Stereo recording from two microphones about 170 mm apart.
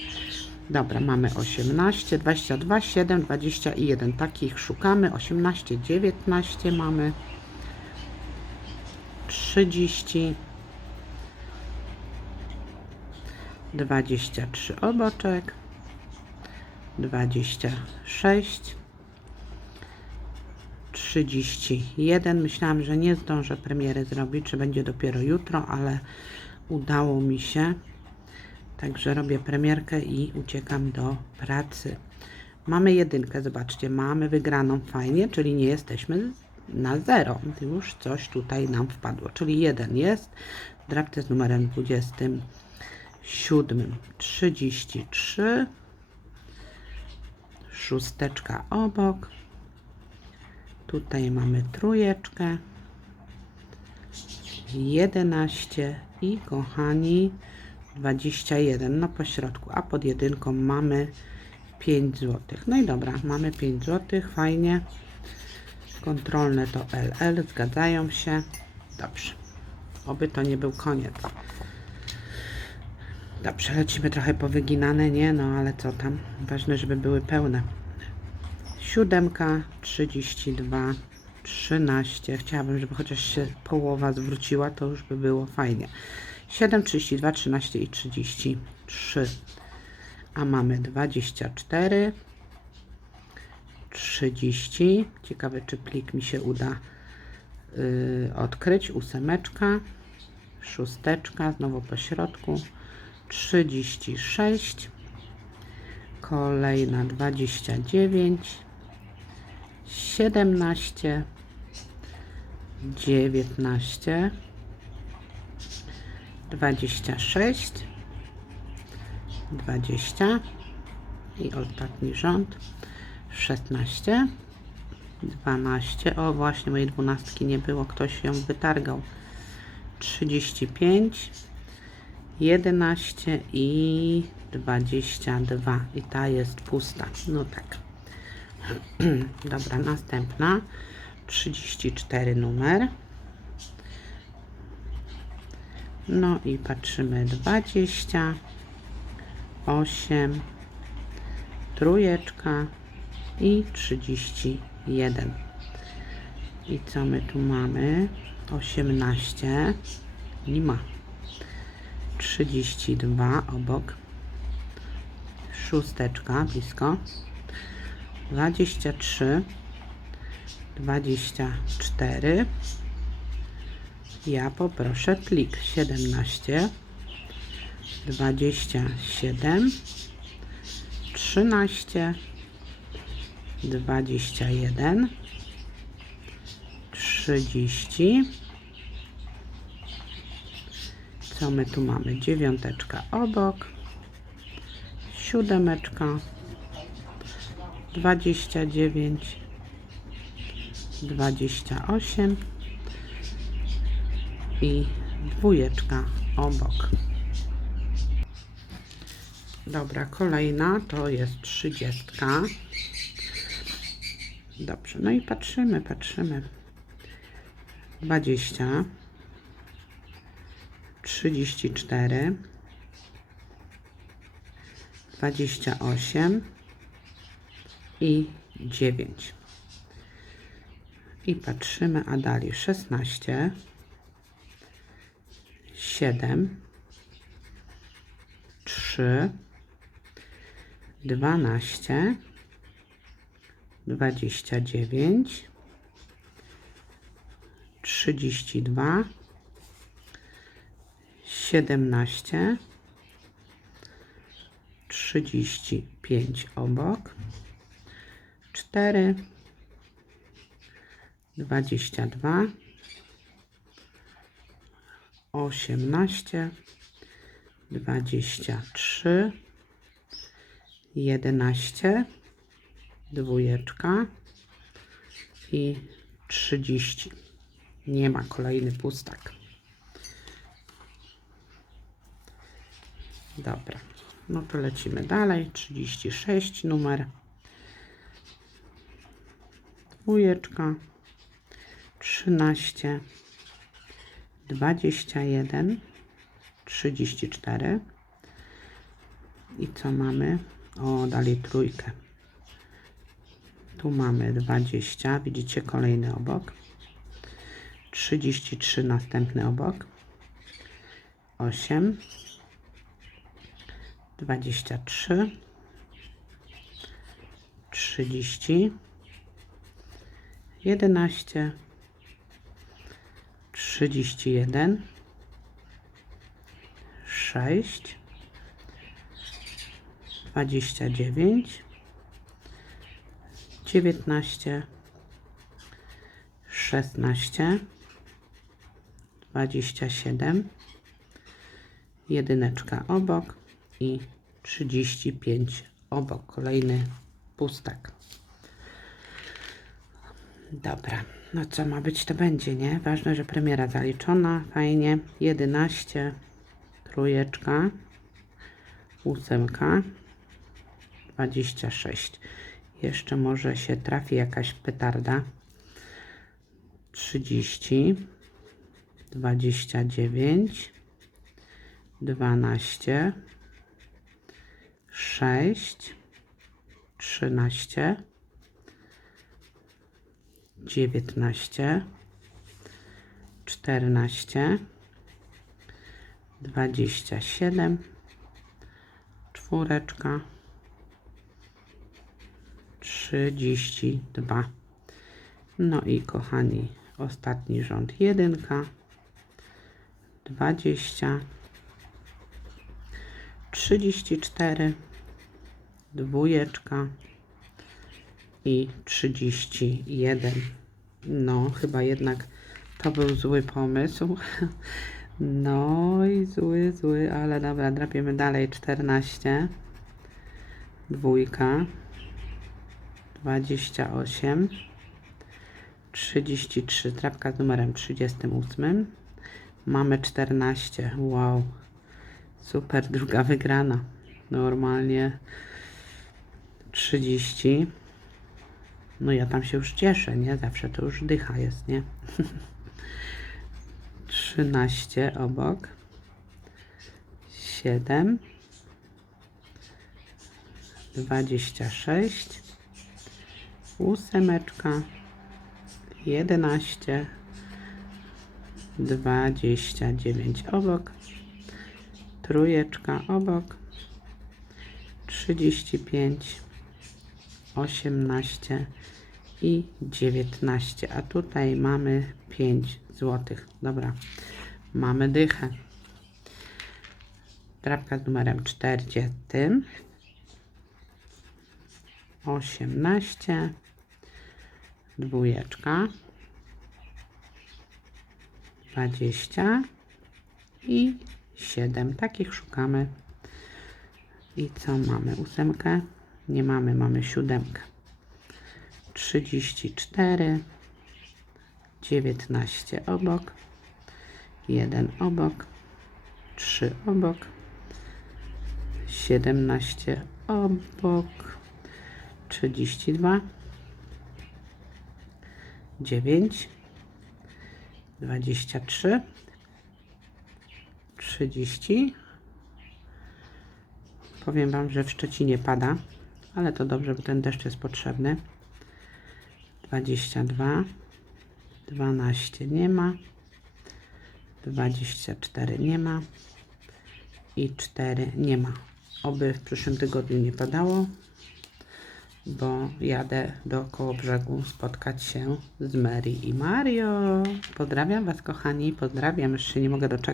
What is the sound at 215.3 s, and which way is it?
Speech, 10° left (ahead or behind).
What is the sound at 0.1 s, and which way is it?
Speech, centre (ahead or behind).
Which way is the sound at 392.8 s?
10° left (ahead or behind).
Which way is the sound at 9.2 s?
10° left (ahead or behind).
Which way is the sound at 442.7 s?
5° left (ahead or behind).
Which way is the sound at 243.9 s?
10° left (ahead or behind).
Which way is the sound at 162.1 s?
10° left (ahead or behind).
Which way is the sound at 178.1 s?
Centre (ahead or behind).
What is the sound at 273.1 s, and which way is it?
Speech, 10° left (ahead or behind).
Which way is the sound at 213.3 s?
Centre (ahead or behind).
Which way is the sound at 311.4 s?
15° left (ahead or behind).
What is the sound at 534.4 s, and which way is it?
Speech, 15° left (ahead or behind).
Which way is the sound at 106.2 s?
10° left (ahead or behind).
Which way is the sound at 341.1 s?
10° left (ahead or behind).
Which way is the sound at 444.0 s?
10° left (ahead or behind).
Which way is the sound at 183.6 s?
10° left (ahead or behind).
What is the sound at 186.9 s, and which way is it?
Speech, 10° left (ahead or behind).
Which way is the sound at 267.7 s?
10° left (ahead or behind).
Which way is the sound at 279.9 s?
15° left (ahead or behind).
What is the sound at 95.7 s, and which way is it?
Speech, 10° left (ahead or behind).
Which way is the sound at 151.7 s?
15° left (ahead or behind).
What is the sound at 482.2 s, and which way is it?
Speech, 15° left (ahead or behind).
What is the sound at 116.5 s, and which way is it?
Speech, 10° left (ahead or behind).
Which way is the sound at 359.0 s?
15° left (ahead or behind).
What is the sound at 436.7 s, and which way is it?
Speech, 10° left (ahead or behind).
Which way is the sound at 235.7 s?
10° left (ahead or behind).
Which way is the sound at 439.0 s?
10° left (ahead or behind).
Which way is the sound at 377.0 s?
10° left (ahead or behind).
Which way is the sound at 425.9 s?
10° left (ahead or behind).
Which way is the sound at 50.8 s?
10° left (ahead or behind).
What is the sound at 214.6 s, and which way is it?
Speech, 10° left (ahead or behind).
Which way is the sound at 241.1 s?
10° left (ahead or behind).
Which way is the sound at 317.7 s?
15° left (ahead or behind).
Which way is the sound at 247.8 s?
10° left (ahead or behind).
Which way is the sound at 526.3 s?
10° left (ahead or behind).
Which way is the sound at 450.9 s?
15° left (ahead or behind).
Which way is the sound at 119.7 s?
10° left (ahead or behind).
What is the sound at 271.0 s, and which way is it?
Speech, 10° left (ahead or behind).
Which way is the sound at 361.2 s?
10° left (ahead or behind).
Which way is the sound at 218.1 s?
10° left (ahead or behind).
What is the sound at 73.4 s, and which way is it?
Speech, 5° left (ahead or behind).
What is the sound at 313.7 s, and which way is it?
Speech, 10° left (ahead or behind).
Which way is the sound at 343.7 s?
10° left (ahead or behind).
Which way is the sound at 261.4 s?
10° left (ahead or behind).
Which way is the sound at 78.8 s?
10° left (ahead or behind).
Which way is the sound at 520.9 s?
15° left (ahead or behind).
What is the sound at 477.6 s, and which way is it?
Speech, 5° left (ahead or behind).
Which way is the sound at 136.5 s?
15° left (ahead or behind).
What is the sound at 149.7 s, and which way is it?
Speech, 10° left (ahead or behind).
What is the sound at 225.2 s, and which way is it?
Speech, 10° left (ahead or behind).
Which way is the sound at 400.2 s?
10° left (ahead or behind).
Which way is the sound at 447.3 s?
10° left (ahead or behind).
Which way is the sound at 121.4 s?
5° left (ahead or behind).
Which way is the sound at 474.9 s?
5° left (ahead or behind).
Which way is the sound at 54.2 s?
Centre (ahead or behind).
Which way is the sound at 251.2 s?
10° left (ahead or behind).